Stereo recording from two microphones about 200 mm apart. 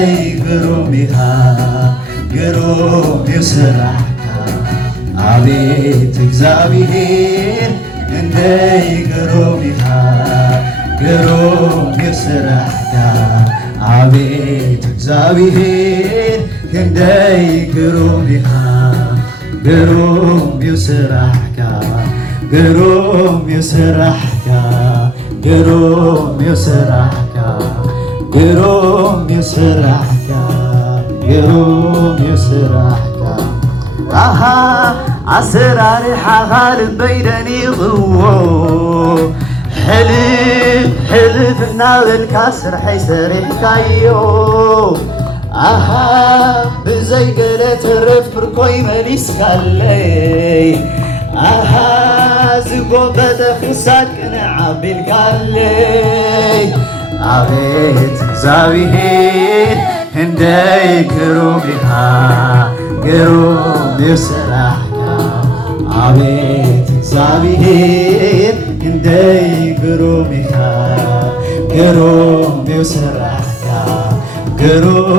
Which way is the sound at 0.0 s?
50° right (ahead or behind).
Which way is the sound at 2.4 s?
50° right (ahead or behind).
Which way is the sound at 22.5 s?
45° right (ahead or behind).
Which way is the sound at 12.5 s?
50° right (ahead or behind).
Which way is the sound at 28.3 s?
25° right (ahead or behind).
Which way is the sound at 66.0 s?
30° right (ahead or behind).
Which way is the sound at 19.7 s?
55° right (ahead or behind).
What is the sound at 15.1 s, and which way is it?
Music, 50° right (ahead or behind).